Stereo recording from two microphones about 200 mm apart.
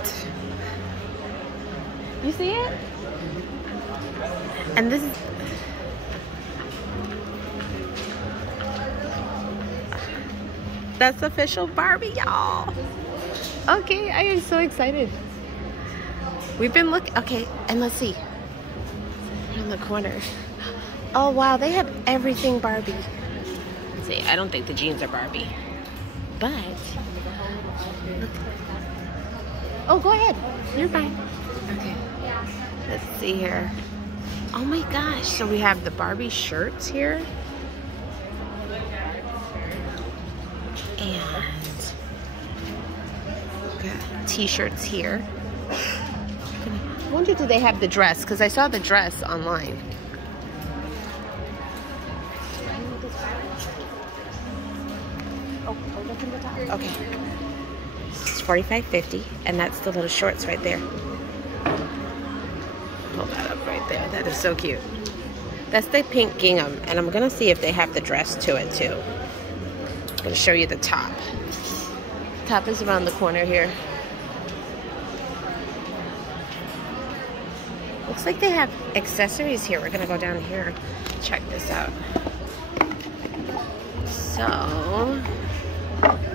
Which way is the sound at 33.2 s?
5° left (ahead or behind).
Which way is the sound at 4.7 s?
10° left (ahead or behind).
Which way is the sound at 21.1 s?
15° left (ahead or behind).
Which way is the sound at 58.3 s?
5° left (ahead or behind).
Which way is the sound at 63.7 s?
10° left (ahead or behind).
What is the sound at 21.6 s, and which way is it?
A woman's voice, 15° left (ahead or behind).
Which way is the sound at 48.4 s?
20° left (ahead or behind).